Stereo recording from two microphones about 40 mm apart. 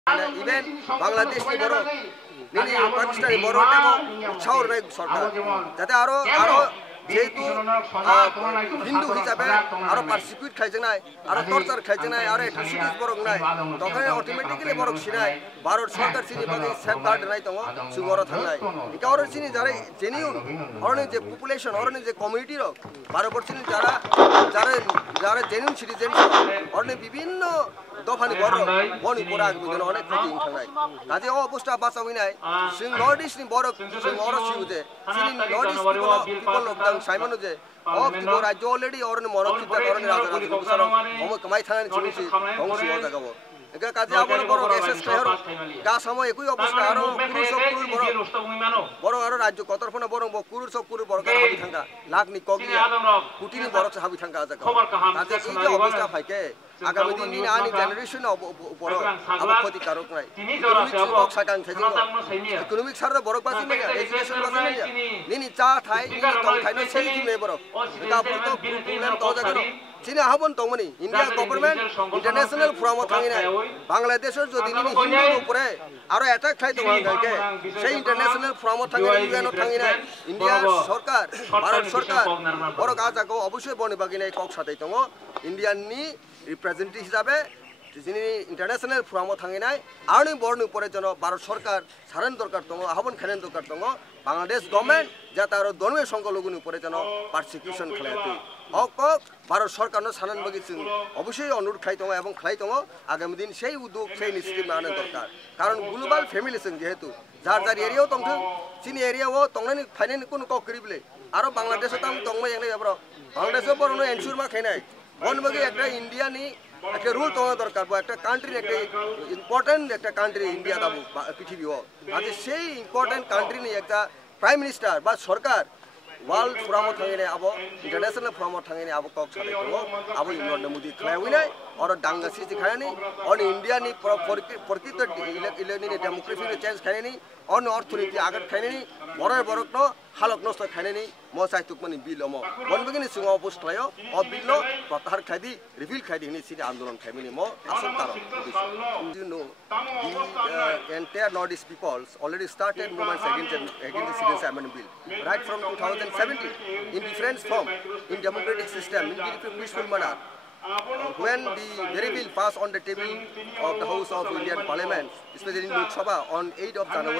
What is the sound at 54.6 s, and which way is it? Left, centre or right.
A man's voice, right.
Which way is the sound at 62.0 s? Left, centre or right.
Right.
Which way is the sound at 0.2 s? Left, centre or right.
Centre.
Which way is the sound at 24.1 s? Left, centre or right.
Centre.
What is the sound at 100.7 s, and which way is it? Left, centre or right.
A man's voice, centre.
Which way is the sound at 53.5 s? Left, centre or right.
Centre.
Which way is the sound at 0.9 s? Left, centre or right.
Centre.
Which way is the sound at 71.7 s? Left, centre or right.
Centre.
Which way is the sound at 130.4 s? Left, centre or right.
Centre.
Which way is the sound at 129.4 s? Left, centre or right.
Centre.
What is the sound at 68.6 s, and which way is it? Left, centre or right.
A man's voice, right.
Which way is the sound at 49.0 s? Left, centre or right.
Centre.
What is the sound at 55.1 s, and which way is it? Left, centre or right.
A man's voice, centre.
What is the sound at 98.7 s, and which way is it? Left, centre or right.
Speech, centre.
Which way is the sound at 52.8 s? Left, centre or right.
Right.